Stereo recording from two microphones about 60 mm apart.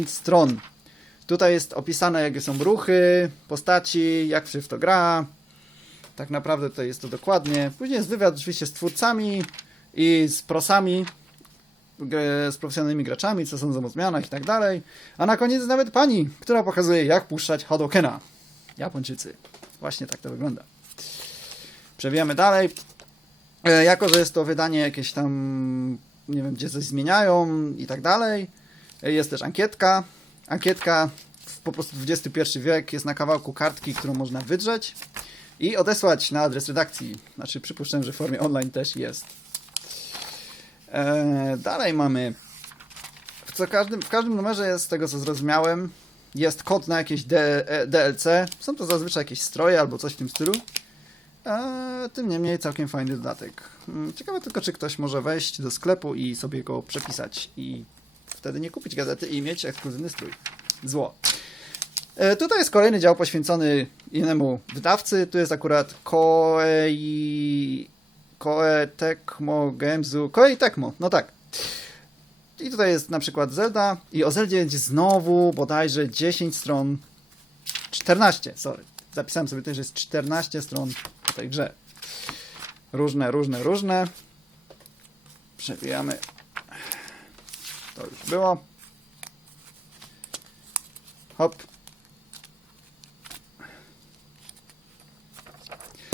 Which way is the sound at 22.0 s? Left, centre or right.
Left.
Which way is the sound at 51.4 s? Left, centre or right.
Centre.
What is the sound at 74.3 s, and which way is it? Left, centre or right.
Speech, centre.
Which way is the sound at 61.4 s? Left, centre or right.
Centre.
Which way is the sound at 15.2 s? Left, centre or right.
Centre.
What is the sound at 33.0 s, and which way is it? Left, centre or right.
Speech, centre.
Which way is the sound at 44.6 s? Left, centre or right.
Centre.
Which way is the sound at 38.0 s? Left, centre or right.
Left.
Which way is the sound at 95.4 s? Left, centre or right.
Right.